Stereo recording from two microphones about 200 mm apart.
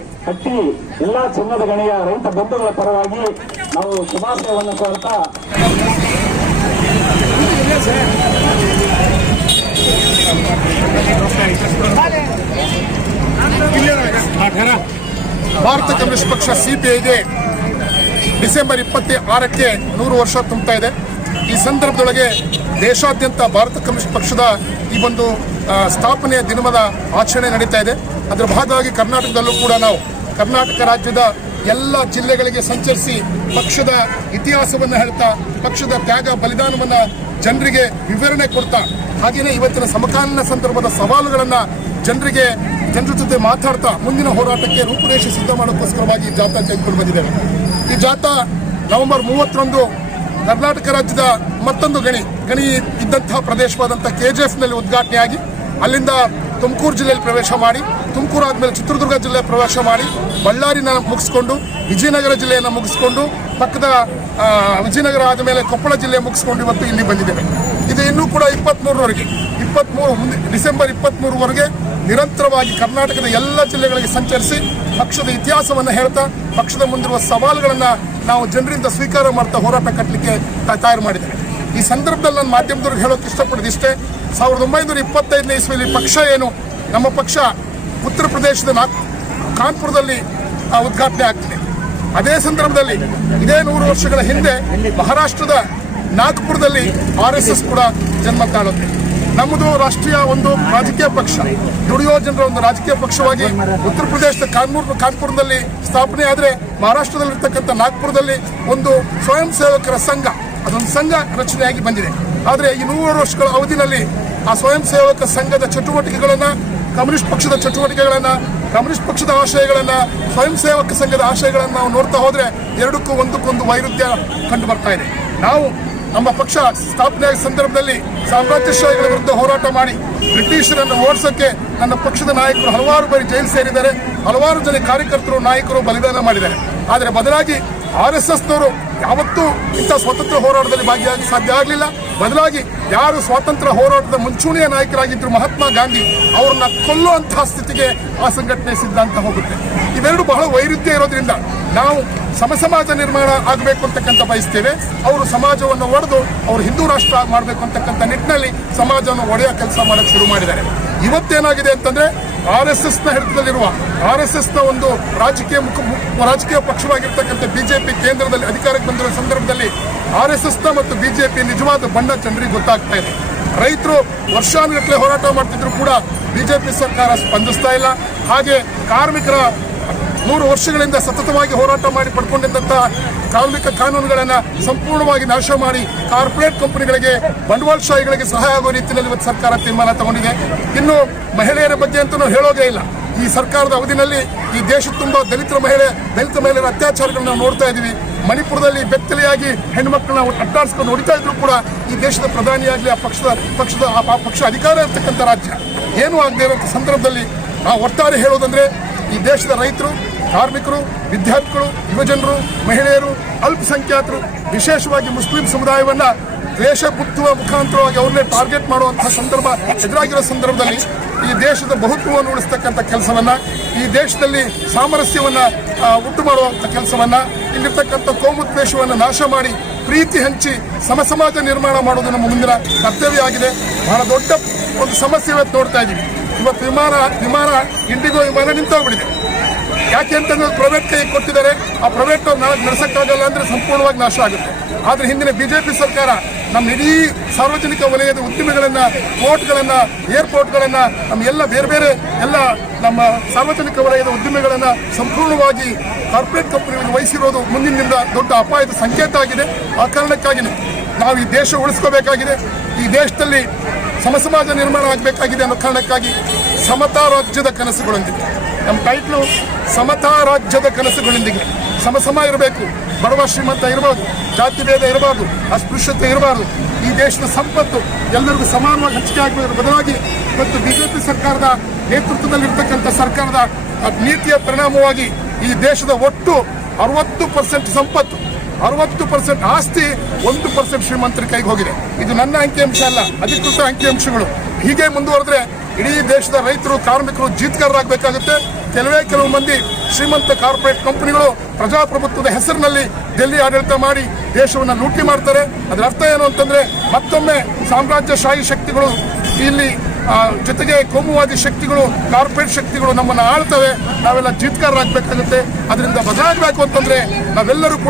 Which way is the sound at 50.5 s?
Centre (ahead or behind).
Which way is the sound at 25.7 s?
5° left (ahead or behind).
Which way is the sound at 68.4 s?
Centre (ahead or behind).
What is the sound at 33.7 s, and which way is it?
Speech, 45° left (ahead or behind).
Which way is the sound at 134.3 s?
Centre (ahead or behind).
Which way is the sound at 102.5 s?
Centre (ahead or behind).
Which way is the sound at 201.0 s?
Centre (ahead or behind).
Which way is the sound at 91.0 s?
Centre (ahead or behind).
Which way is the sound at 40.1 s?
20° left (ahead or behind).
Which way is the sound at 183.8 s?
Centre (ahead or behind).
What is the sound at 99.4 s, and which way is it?
Speech, 5° right (ahead or behind).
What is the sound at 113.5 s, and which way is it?
A man's voice, centre (ahead or behind).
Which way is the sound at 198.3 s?
Centre (ahead or behind).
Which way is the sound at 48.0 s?
25° right (ahead or behind).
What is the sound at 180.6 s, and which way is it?
Speech, centre (ahead or behind).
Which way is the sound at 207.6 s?
Centre (ahead or behind).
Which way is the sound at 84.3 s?
Centre (ahead or behind).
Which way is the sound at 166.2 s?
Centre (ahead or behind).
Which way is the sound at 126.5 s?
Centre (ahead or behind).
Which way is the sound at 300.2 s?
5° left (ahead or behind).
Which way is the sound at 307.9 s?
Centre (ahead or behind).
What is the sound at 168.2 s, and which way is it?
Speech, centre (ahead or behind).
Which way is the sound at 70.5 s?
Centre (ahead or behind).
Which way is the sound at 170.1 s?
Centre (ahead or behind).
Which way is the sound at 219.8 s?
Centre (ahead or behind).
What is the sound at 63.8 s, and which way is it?
Speech, centre (ahead or behind).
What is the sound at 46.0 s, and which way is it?
Speech, 45° right (ahead or behind).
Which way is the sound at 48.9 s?
15° right (ahead or behind).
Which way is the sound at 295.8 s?
Centre (ahead or behind).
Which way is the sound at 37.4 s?
55° left (ahead or behind).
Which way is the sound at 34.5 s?
55° left (ahead or behind).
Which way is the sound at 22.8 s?
Centre (ahead or behind).